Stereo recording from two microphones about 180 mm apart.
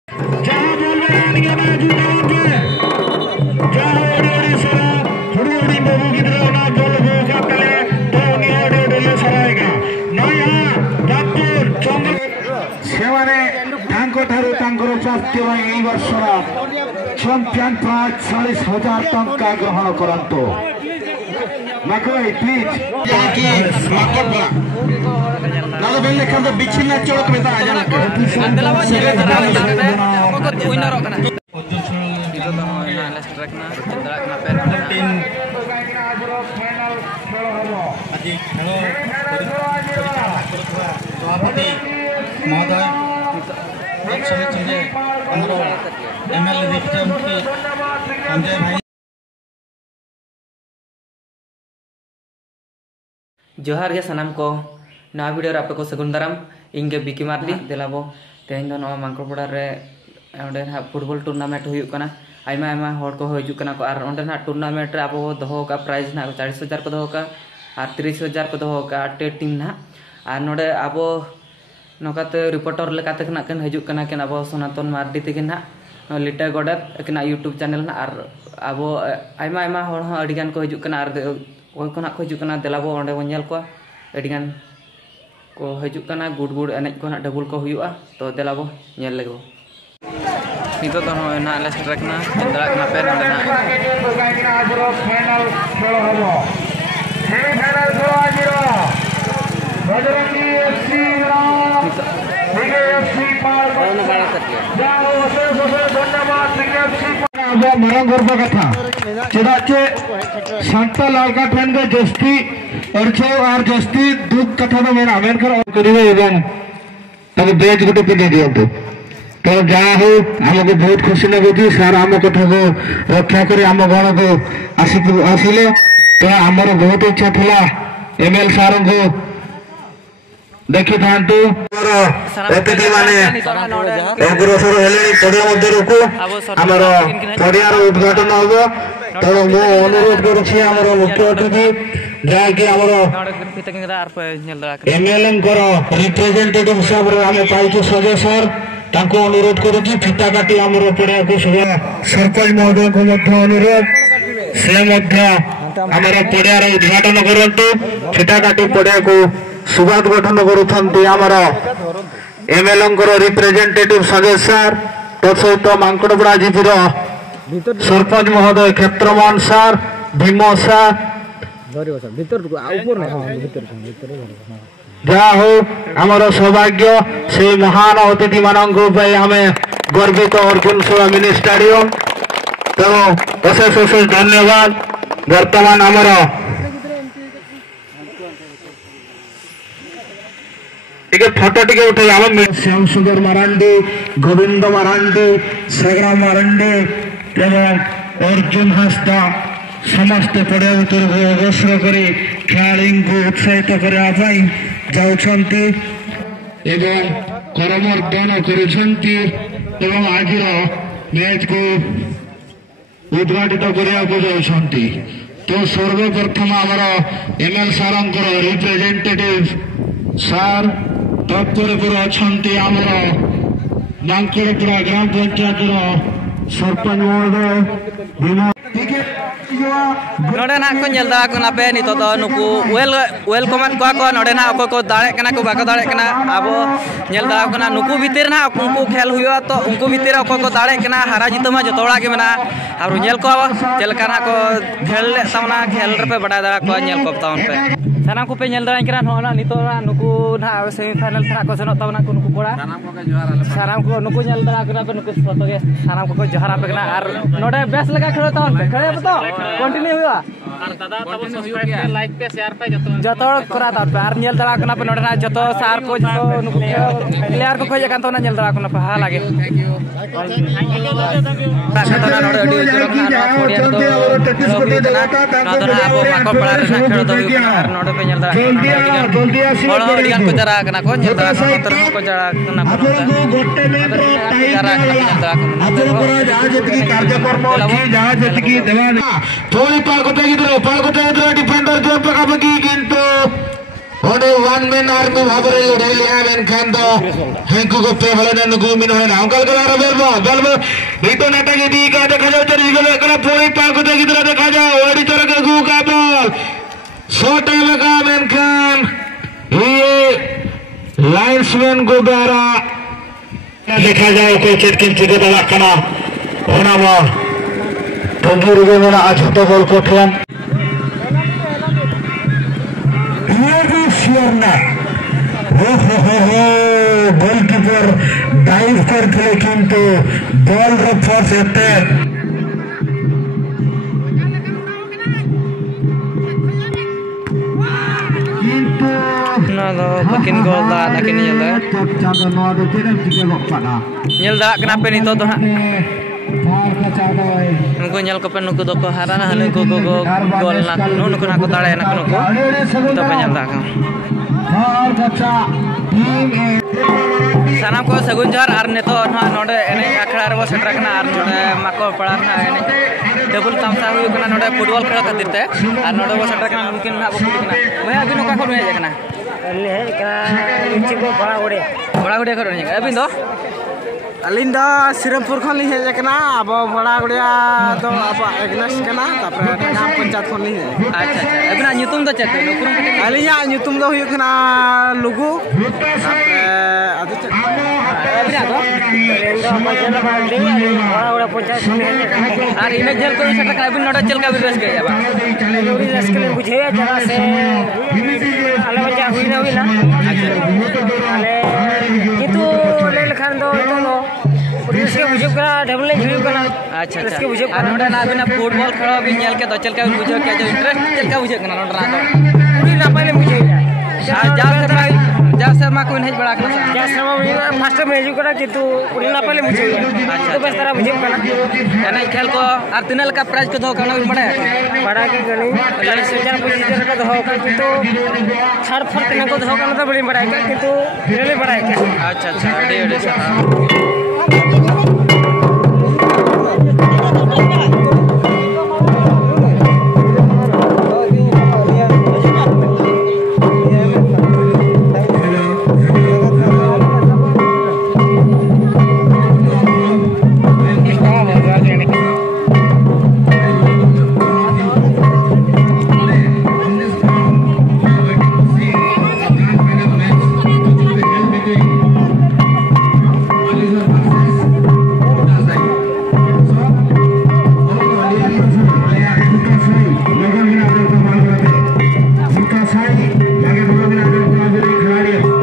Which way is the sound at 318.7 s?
20° left (ahead or behind).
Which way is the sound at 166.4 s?
Centre (ahead or behind).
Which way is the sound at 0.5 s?
50° left (ahead or behind).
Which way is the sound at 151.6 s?
75° right (ahead or behind).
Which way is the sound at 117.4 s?
70° right (ahead or behind).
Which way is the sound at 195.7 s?
50° left (ahead or behind).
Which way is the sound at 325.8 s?
60° left (ahead or behind).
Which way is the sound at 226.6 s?
25° right (ahead or behind).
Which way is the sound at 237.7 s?
5° right (ahead or behind).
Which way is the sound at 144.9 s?
50° left (ahead or behind).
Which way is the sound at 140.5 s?
50° left (ahead or behind).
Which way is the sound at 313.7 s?
50° right (ahead or behind).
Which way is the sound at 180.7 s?
20° right (ahead or behind).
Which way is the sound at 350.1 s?
10° left (ahead or behind).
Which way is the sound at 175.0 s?
5° left (ahead or behind).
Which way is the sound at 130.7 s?
70° right (ahead or behind).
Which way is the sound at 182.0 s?
30° left (ahead or behind).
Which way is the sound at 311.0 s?
35° right (ahead or behind).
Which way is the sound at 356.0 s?
45° right (ahead or behind).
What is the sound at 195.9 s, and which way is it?
A man's voice, 35° left (ahead or behind).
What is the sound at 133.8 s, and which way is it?
A man's voice, 25° left (ahead or behind).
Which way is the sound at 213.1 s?
40° right (ahead or behind).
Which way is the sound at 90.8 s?
5° left (ahead or behind).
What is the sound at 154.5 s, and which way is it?
A man's voice, 60° right (ahead or behind).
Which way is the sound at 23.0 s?
70° right (ahead or behind).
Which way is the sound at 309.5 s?
30° right (ahead or behind).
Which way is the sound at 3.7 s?
50° left (ahead or behind).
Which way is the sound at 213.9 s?
45° right (ahead or behind).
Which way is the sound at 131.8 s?
10° left (ahead or behind).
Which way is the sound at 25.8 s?
90° right.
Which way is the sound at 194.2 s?
10° left (ahead or behind).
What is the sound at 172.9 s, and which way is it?
A man's voice, centre (ahead or behind).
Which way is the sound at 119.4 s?
65° right (ahead or behind).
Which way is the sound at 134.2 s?
15° left (ahead or behind).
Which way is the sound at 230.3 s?
10° right (ahead or behind).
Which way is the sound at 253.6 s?
15° left (ahead or behind).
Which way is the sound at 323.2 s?
60° left (ahead or behind).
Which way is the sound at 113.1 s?
75° right (ahead or behind).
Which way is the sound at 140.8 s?
35° left (ahead or behind).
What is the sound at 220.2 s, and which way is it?
A man's voice, 35° right (ahead or behind).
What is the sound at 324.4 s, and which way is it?
Speech, 60° left (ahead or behind).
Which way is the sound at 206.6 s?
75° right (ahead or behind).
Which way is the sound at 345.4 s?
40° left (ahead or behind).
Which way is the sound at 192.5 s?
50° left (ahead or behind).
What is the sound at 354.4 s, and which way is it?
A man's voice, 10° right (ahead or behind).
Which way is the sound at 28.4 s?
5° right (ahead or behind).